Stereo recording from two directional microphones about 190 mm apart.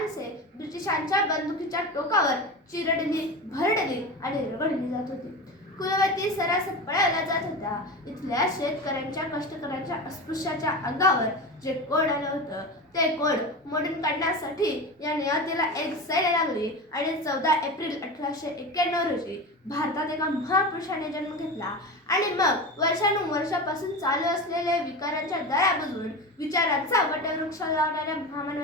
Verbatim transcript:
ब्रिटिशांच्या बंदुकीच्या टोकावर चिरडली, भरडली आणि रगडली जात होती. कुलवती सरास पळायला जात होत्या. इथल्या शेतकऱ्यांच्या, कष्टकऱ्यांच्या, अस्पृश्याच्या अंगावर जे कोड आलं होतं ते कोड मोडून काढण्यासाठी या नियतीला एक सैल लागली आणि चौदा एप्रिल अठराशे एक्क्याण्णव रोजी भारतात एका महापुरुषाने जन्म घेतला. आणि मग वर्षानुवर्षापासून चालू असलेल्या विकारांच्या दळा बुजवून विचारांचा वटवृक्ष लावणाऱ्या महामानव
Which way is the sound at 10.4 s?
15° left (ahead or behind).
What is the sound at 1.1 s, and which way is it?
A child's voice, 20° left (ahead or behind).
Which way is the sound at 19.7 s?
20° left (ahead or behind).